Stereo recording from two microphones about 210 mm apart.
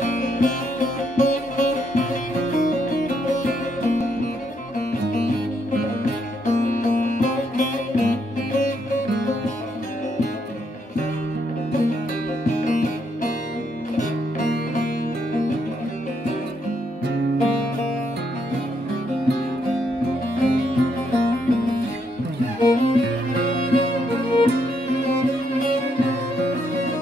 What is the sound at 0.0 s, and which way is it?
Music, 40° left (ahead or behind).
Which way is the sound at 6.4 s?
35° left (ahead or behind).